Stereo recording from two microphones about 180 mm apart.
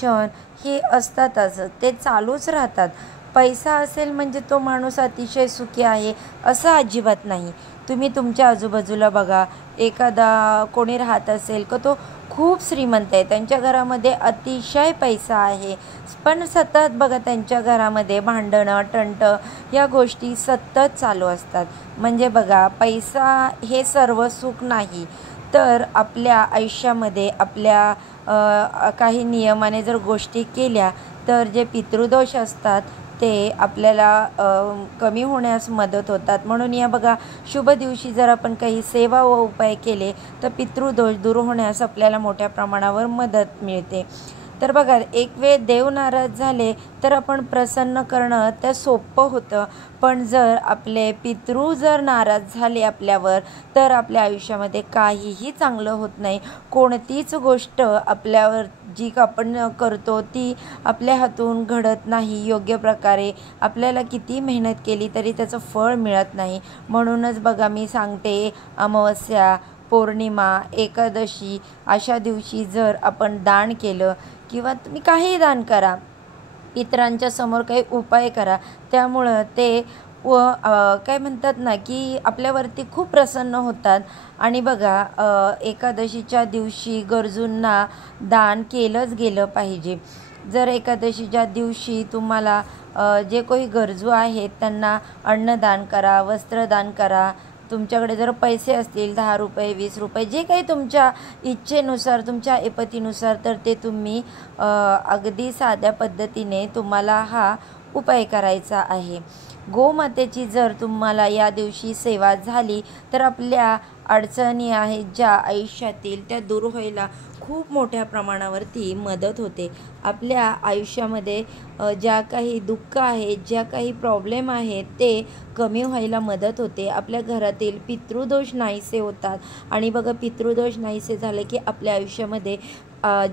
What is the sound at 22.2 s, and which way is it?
A woman's voice, 30° right (ahead or behind).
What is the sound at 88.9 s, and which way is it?
A woman's voice, 30° right (ahead or behind).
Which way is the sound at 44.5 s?
30° right (ahead or behind).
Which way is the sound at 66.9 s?
25° right (ahead or behind).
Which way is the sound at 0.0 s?
20° right (ahead or behind).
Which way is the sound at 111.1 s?
30° right (ahead or behind).